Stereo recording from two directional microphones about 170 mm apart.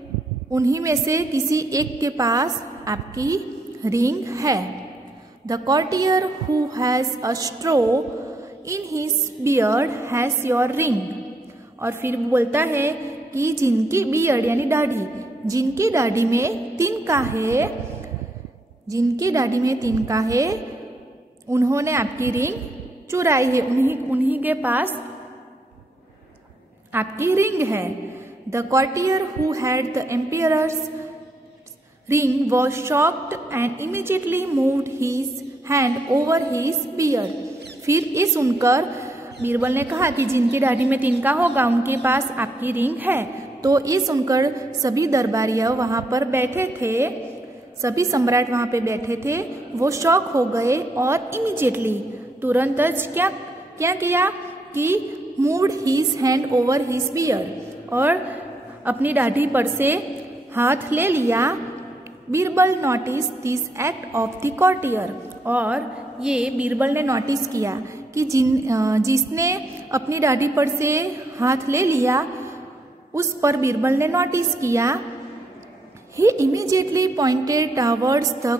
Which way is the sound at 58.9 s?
10° right (ahead or behind).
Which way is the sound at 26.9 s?
15° right (ahead or behind).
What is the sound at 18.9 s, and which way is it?
A woman's voice, 20° right (ahead or behind).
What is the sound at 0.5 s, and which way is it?
A woman's voice, 20° right (ahead or behind).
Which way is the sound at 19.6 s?
20° right (ahead or behind).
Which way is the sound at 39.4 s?
10° right (ahead or behind).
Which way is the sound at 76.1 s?
15° right (ahead or behind).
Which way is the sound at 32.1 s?
15° right (ahead or behind).